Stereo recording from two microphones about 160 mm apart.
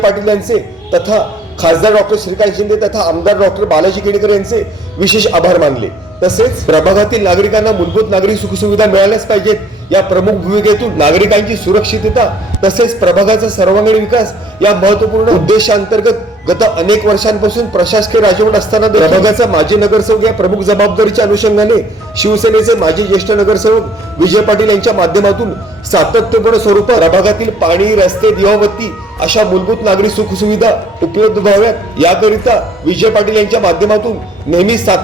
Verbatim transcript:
पाटील यांचे तथा खासदार डॉक्टर श्रीकांत शिंदे तथा आमदार डॉक्टर बालाजी केणेकर यांचे विशेष आभार मानले। तसेच प्रभागातील नागरिकांना मूलभूत नागरी सुखसुविधा मिळाल्याच पाहिजेत या प्रमुख भूमिकेतून नागरिकांची सुरक्षितता तसेच प्रभागाचा सर्वांगीण विकास या महत्त्वपूर्ण उद्देशांतर्गत गत अनेक वर्षांपासून प्रशासकीय राजवट असताना प्रभागाचा माजी नगरसेवक या प्रमुख जबाबदारीच्या अनुषंगाने शिवसेनेचे माजी ज्येष्ठ नगरसेवक विजय पाटील यांच्या माध्यमातून सातत्यपूर्ण स्वरूपात प्रभागातील पाणी, रस्ते, दिवाबत्ती अशा मूलभूत नागरी सुखसुविधा उपलब्ध व्हाव्यात याकरिता विजय पाटील यांच्या माध्यमातून नेहमी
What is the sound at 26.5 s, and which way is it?
Speech, 20° right (ahead or behind).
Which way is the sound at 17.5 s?
25° right (ahead or behind).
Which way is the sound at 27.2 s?
30° right (ahead or behind).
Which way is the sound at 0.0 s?
25° right (ahead or behind).